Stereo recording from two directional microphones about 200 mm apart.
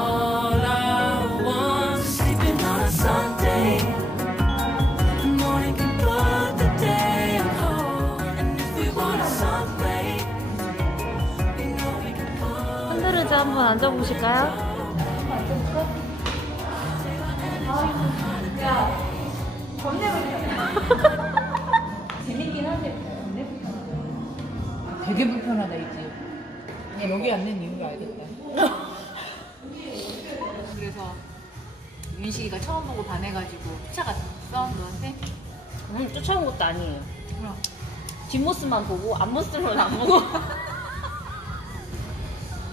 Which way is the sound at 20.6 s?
Centre (ahead or behind).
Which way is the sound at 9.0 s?
Centre (ahead or behind).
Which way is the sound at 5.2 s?
Centre (ahead or behind).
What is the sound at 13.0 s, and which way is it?
Music, 20° left (ahead or behind).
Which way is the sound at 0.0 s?
Centre (ahead or behind).